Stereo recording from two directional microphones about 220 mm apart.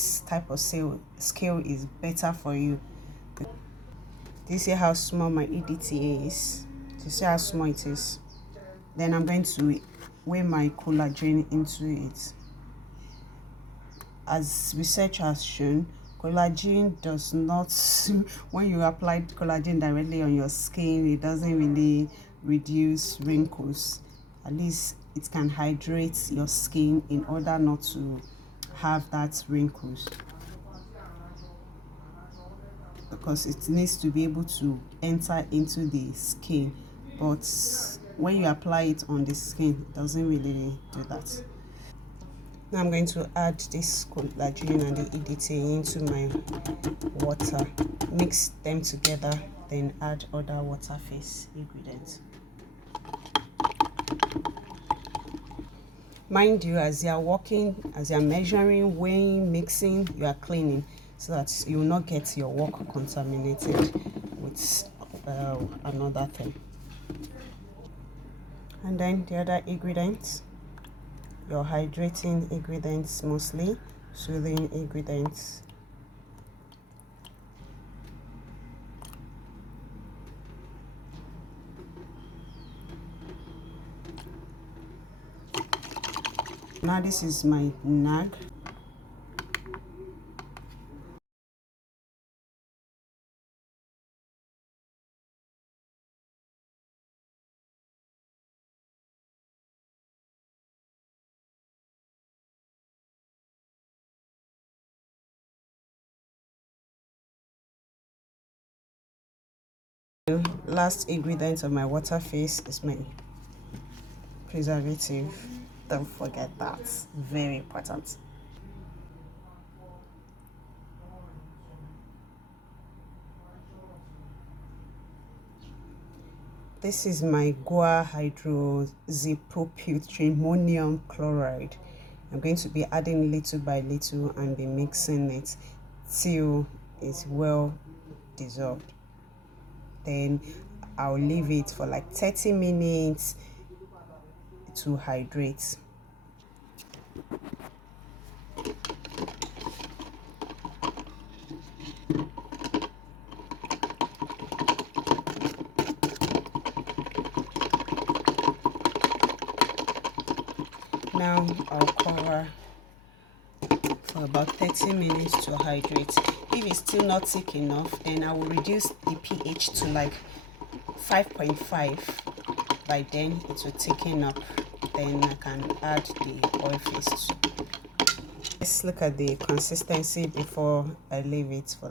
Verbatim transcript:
type of scale scale is better for you. Do you see how small my E D T is? Do you see how small it is? Then I'm going to weigh my collagen into it. As research has shown, collagen does not, when you apply collagen directly on your skin, it doesn't really reduce wrinkles. At least it can hydrate your skin in order not to have that wrinkles, because it needs to be able to enter into the skin. But when you apply it on the skin, it doesn't really do that. Now I'm going to add this collagen and the E D T into my water, mix them together, then add other water phase ingredients. Mind you, as you are working, as you are measuring, weighing, mixing, you are cleaning so that you will not get your work contaminated with uh, another thing. And then the other ingredients, your hydrating ingredients mostly, soothing ingredients. Now this is my N A G. Last ingredient of my water phase is my preservative. Don't forget that, very important. This is my guar hydroxypropyltrimonium chloride. I'm going to be adding little by little and be mixing it till it's well dissolved. Then I'll leave it for like thirty minutes to hydrate. Now I'll cover for about thirty minutes to hydrate. If it's still not thick enough, then I will reduce the pH to like five point five. By then it will thicken up. Then I can add the oil phase. Let's look at the consistency before I leave it for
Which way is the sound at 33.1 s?
15° right (ahead or behind).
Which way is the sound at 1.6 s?
5° left (ahead or behind).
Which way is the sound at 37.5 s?
15° right (ahead or behind).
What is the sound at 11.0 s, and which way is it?
Speech, 10° right (ahead or behind).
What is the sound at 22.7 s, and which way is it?
Speech, 15° right (ahead or behind).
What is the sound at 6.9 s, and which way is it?
Speech, 10° right (ahead or behind).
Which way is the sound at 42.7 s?
10° right (ahead or behind).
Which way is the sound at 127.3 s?
10° right (ahead or behind).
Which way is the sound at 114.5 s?
10° right (ahead or behind).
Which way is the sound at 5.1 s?
10° right (ahead or behind).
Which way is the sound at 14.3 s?
15° right (ahead or behind).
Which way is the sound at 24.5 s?
15° right (ahead or behind).